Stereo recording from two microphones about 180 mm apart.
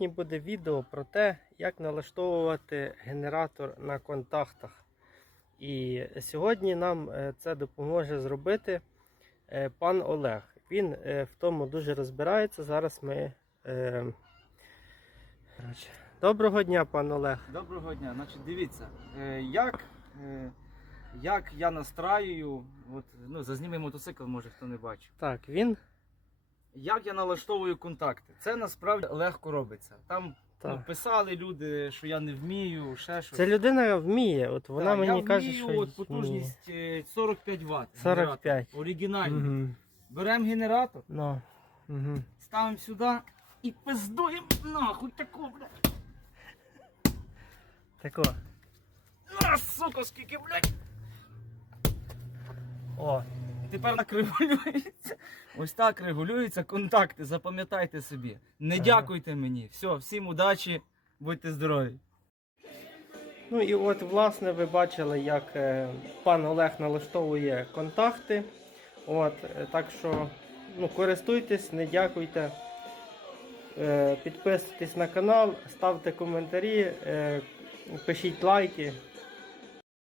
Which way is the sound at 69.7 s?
5° right (ahead or behind).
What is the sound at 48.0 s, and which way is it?
Speech, 5° right (ahead or behind).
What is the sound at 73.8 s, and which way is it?
Speech, 5° right (ahead or behind).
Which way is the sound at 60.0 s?
35° right (ahead or behind).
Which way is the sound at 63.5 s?
5° right (ahead or behind).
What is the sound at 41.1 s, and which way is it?
Speech, 5° left (ahead or behind).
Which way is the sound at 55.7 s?
25° right (ahead or behind).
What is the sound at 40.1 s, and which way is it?
Speech, 25° right (ahead or behind).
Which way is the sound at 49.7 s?
60° right (ahead or behind).